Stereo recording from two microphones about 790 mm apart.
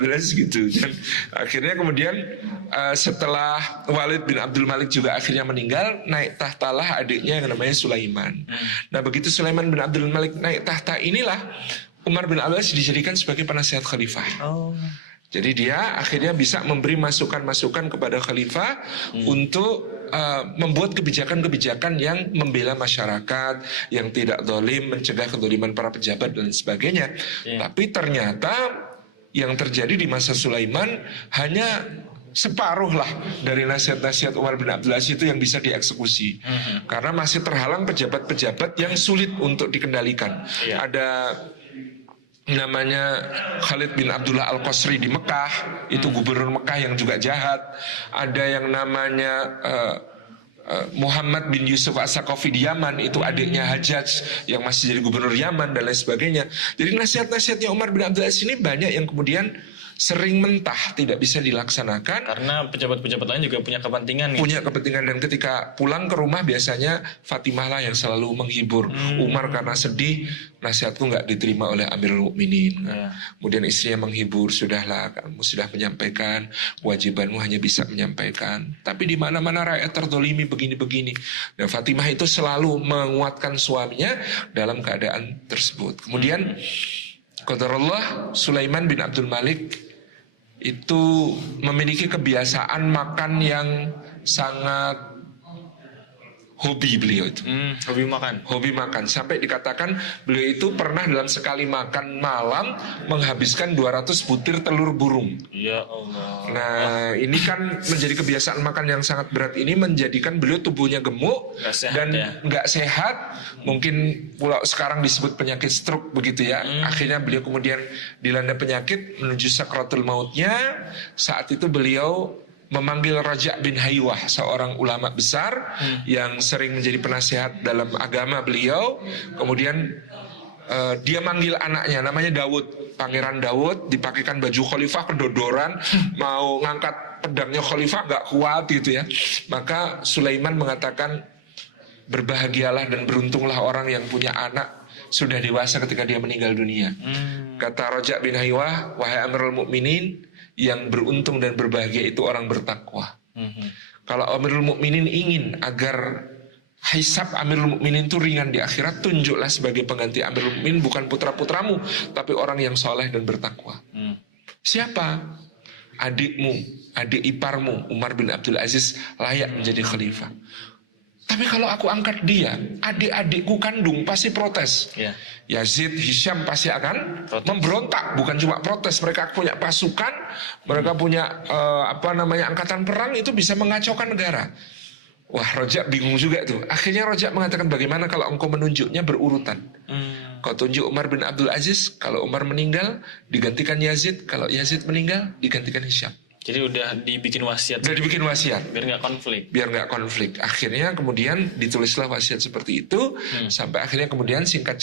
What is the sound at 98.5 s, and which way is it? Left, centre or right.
A man's voice, right.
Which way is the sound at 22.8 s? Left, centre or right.
Right.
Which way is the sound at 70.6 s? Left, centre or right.
Right.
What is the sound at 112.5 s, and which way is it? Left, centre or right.
Speech, right.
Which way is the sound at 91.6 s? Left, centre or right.
Right.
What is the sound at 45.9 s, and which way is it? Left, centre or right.
A man's voice, right.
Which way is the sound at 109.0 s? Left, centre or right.
Right.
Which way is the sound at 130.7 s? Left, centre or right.
Right.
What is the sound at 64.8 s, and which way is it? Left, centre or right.
A man's voice, right.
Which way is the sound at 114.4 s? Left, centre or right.
Right.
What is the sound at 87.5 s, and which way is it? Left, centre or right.
Speech, right.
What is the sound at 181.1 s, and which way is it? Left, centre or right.
Speech, right.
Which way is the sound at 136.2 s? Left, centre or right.
Right.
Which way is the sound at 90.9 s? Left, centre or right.
Right.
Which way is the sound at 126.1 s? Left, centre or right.
Right.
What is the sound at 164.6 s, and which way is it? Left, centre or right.
Speech, right.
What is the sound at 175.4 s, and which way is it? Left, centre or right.
Speech, right.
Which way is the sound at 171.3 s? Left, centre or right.
Right.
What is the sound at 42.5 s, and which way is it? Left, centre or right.
A man's voice, right.